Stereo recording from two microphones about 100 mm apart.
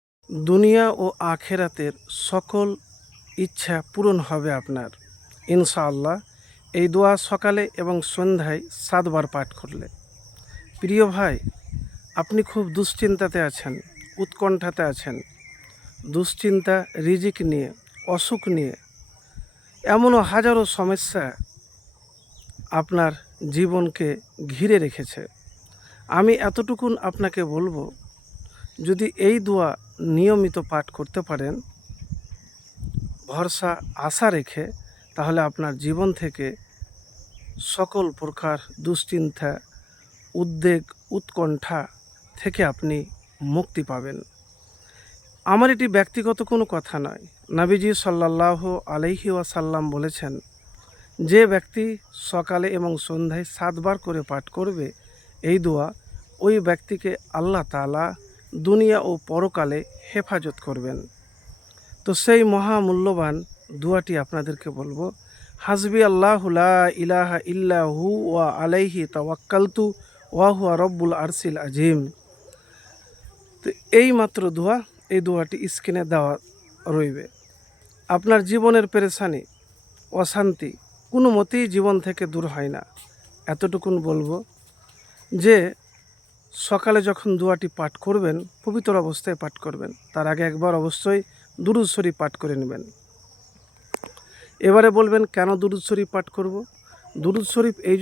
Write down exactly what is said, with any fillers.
দুনিয়া ও আখেরাতের সকল ইচ্ছা পূরণ হবে আপনার ইনশাআল্লাহ। এই দোয়া সকালে এবং সন্ধ্যায় সাতবার পাঠ করলে। প্রিয় ভাই, আপনি খুব দুশ্চিন্তাতে আছেন, উৎকণ্ঠাতে আছেন, দুশ্চিন্তা রিজিক নিয়ে, অসুখ নিয়ে, এমনও হাজারো সমস্যা আপনার জীবনকে ঘিরে রেখেছে। আমি এতটুকুন আপনাকে বলবো, যদি এই দোয়া নিয়মিত পাঠ করতে পারেন ভরসা আশা রেখে, তাহলে আপনার জীবন থেকে সকল প্রকার দুশ্চিন্তা, উদ্বেগ, উৎকণ্ঠা থেকে আপনি মুক্তি পাবেন। আমার এটি ব্যক্তিগত কোনো কথা নয়। নবীজি সাল্লাল্লাহু আলাইহি ওয়াসাল্লাম বলেছেন, যে ব্যক্তি সকালে এবং সন্ধ্যায় সাতবার করে পাঠ করবে এই দোয়া, ওই ব্যক্তিকে আল্লাহ তাআলা দুনিয়া ও পরকালে হেফাজত করবেন। তো সেই মহামূল্যবান দোয়াটি আপনাদেরকে বলবো, হাসবি আল্লাহু লা ইলাহা ইল্লা হু ওয়া আলাইহি তাওয়াক্কালতু ওয়া হুয়া রব্বুল আরশিল আজিম। তো এই মাত্র দোয়া, এই দোয়াটি স্ক্রিনে দেওয়া রইবে। আপনার জীবনের পেরেশানি, অশান্তি কোনো মতেই জীবন থেকে দূর হয় না। এতটুকুন বলবো যে সকালে যখন দোয়াটি পাঠ করবেন, পবিত্র অবস্থায় পাঠ করবেন, তার আগে একবার অবশ্যই দুরূদ শরীফ পাঠ করে নেবেন। এবারে বলবেন কেন দুরূদ শরীফ পাঠ করব? দুরূদ শরীফ এই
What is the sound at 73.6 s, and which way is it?
Speech, centre (ahead or behind).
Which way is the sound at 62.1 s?
5° right (ahead or behind).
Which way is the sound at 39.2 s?
5° right (ahead or behind).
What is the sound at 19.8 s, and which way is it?
Speech, 5° right (ahead or behind).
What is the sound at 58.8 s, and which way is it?
Speech, 5° right (ahead or behind).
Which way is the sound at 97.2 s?
15° right (ahead or behind).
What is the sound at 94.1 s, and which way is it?
Speech, 5° right (ahead or behind).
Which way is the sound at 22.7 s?
5° right (ahead or behind).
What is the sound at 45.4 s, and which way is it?
A man's voice, 5° right (ahead or behind).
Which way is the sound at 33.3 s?
5° right (ahead or behind).